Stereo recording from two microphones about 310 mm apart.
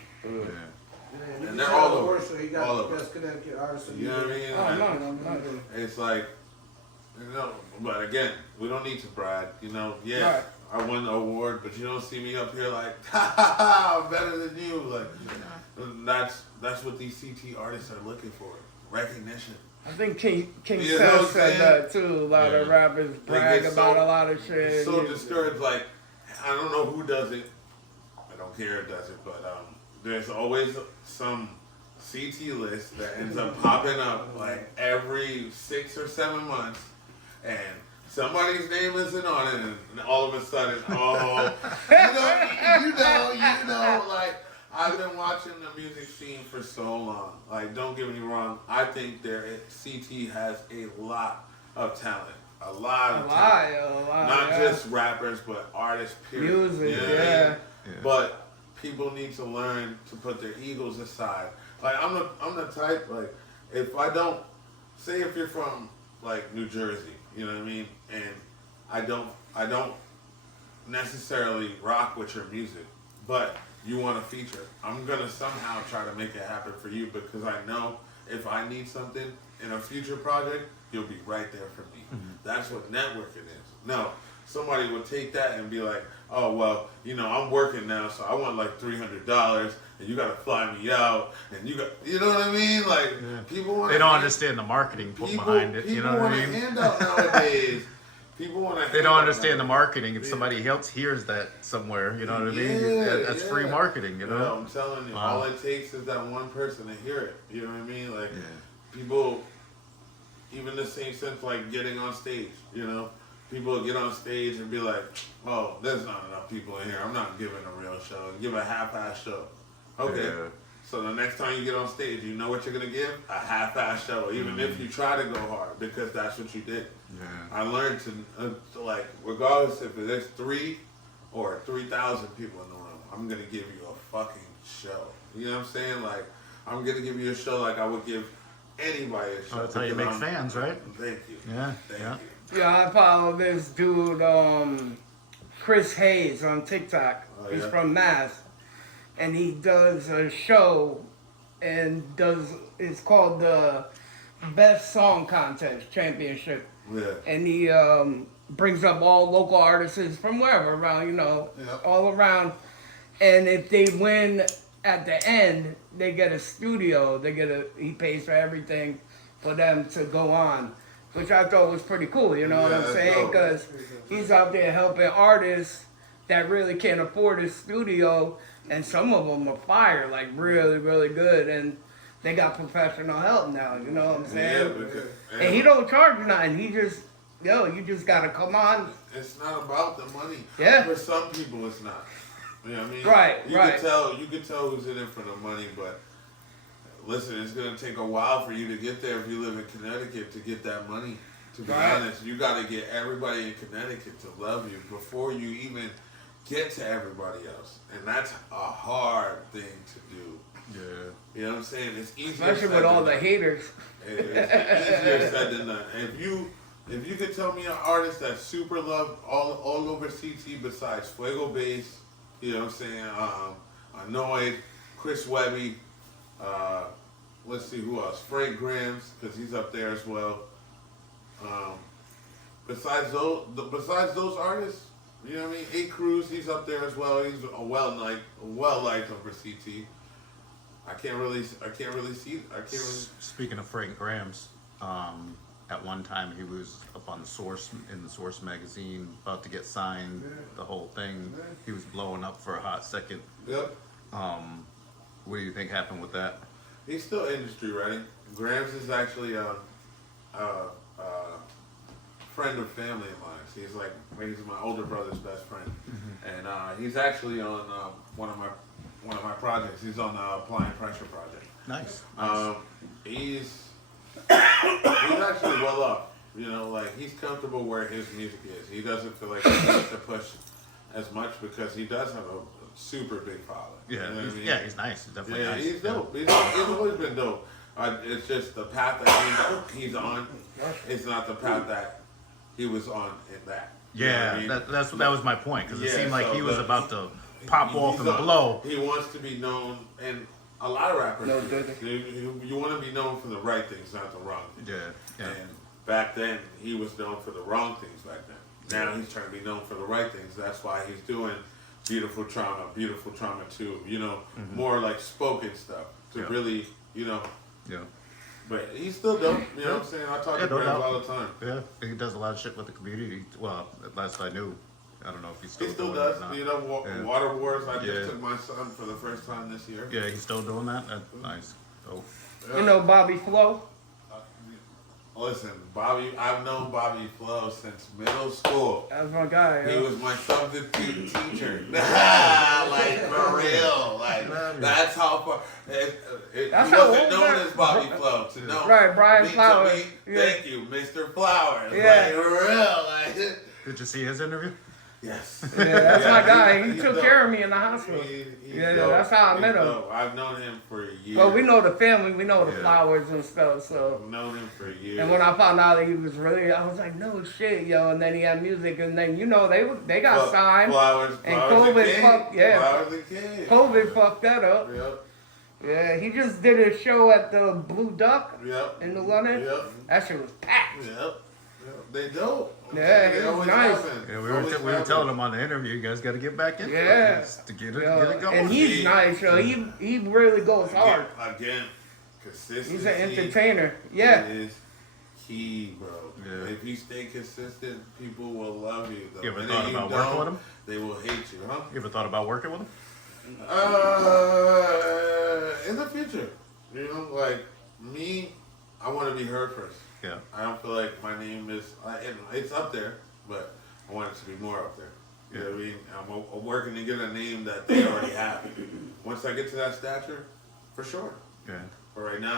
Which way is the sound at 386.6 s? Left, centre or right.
Right.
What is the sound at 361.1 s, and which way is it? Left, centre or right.
Speech, right.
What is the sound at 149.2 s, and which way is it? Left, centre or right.
Speech, right.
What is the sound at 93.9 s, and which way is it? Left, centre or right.
Speech, centre.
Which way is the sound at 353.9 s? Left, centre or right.
Centre.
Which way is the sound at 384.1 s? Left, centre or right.
Centre.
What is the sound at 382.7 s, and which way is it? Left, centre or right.
Speech, right.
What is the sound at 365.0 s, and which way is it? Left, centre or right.
Speech, right.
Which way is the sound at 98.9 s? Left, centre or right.
Centre.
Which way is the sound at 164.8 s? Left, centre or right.
Right.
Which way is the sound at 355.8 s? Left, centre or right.
Right.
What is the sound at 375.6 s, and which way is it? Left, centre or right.
Speech, right.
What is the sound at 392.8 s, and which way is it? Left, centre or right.
Speech, right.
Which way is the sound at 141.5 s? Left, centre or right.
Centre.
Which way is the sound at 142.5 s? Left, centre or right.
Right.